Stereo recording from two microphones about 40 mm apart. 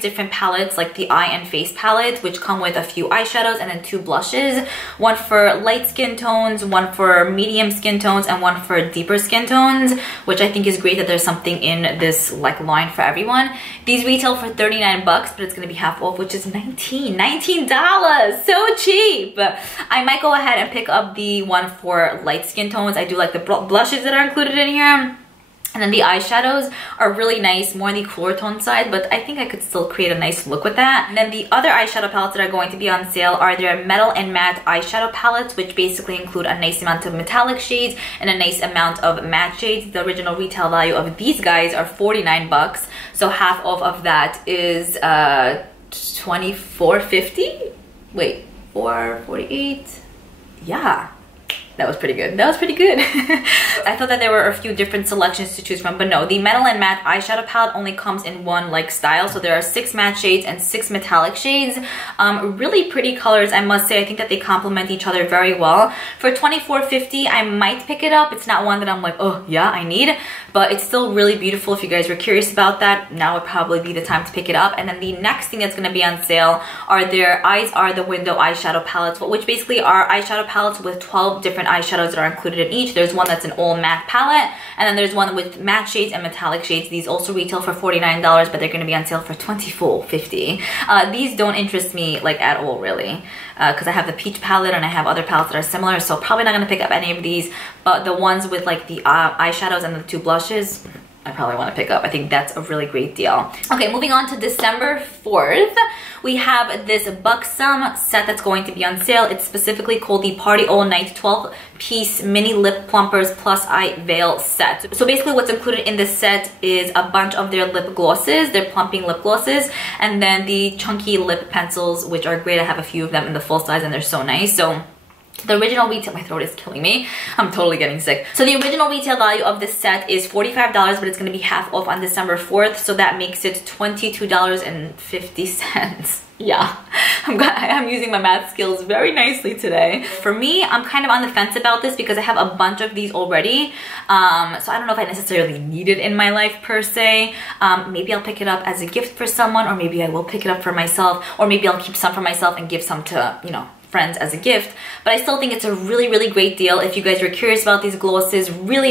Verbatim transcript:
different palettes, like the eye and face palettes, which come with a few eyeshadows and then two blushes, one for light skin tones, one for medium skin tones, and one for deeper skin tones, which I think is great that there's something in this like line for everyone. These retail for thirty-nine bucks, but it's gonna be half off, which is nineteen dollars. So cheap. I might go ahead and pick up the one for light skin tones. I do like the blushes that are included in here. And then the eyeshadows are really nice, more on the cooler tone side, but I think I could still create a nice look with that. And then the other eyeshadow palettes that are going to be on sale are their metal and matte eyeshadow palettes, which basically include a nice amount of metallic shades and a nice amount of matte shades. The original retail value of these guys are forty-nine bucks, so half off of that is uh, twenty-four fifty. Wait, four forty-eight. Yeah. That was pretty good. That was pretty good. I thought that there were a few different selections to choose from, but no, the metal and matte eyeshadow palette only comes in one like style. So there are six matte shades and six metallic shades. Um, really pretty colors, I must say. I think that they complement each other very well. For twenty-four fifty, I might pick it up. It's not one that I'm like, oh yeah, I need, but it's still really beautiful. If you guys were curious about that, now would probably be the time to pick it up. And then the next thing that's going to be on sale are their Eyes Are the Window eyeshadow palettes, which basically are eyeshadow palettes with twelve different eyeshadows that are included in each. There's one that's an all matte palette, and then there's one with matte shades and metallic shades. These also retail for forty-nine dollars, but they're going to be on sale for twenty-four fifty. Uh, these don't interest me like at all, really, because uh, I have the peach palette and I have other palettes that are similar, so probably not going to pick up any of these. But the ones with like the uh, eyeshadows and the two blushes, I probably want to pick up. I think that's a really great deal. Okay, moving on to December fourth. We have this Buxom set that's going to be on sale. It's specifically called the Party All Night twelve piece Mini Lip Plumpers Plus Eye Veil set. So basically what's included in this set is a bunch of their lip glosses, their plumping lip glosses, and then the chunky lip pencils, which are great. I have a few of them in the full size and they're so nice. So the original retail, my throat is killing me. I'm totally getting sick. So the original retail value of this set is forty-five dollars, but it's going to be half off on December fourth. So that makes it twenty-two dollars and fifty cents. Yeah, I'm, I'm using my math skills very nicely today. For me, I'm kind of on the fence about this because I have a bunch of these already. Um, so I don't know if I necessarily need it in my life per se. Um, maybe I'll pick it up as a gift for someone, or maybe I will pick it up for myself, or maybe I'll keep some for myself and give some to, you know, friends as a gift. But I still think it's a really, really great deal. If you guys are curious about these glosses, really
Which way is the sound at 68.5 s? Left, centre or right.
Centre.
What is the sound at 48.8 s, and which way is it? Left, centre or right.
Speech, centre.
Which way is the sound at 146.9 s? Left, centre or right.
Left.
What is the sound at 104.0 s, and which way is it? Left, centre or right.
A woman's voice, left.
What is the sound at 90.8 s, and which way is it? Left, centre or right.
A woman's voice, centre.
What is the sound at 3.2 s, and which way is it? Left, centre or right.
A woman's voice, left.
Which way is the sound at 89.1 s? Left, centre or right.
Centre.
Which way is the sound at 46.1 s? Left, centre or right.
Centre.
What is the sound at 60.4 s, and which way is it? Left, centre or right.
A woman's voice, centre.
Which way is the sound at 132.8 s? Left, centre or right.
Centre.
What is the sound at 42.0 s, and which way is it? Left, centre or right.
A woman's voice, centre.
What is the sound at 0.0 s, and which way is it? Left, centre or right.
A woman's voice, centre.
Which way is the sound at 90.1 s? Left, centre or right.
Centre.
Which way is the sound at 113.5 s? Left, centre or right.
Centre.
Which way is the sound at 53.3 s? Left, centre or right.
Centre.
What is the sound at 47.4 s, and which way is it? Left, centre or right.
A woman's voice, left.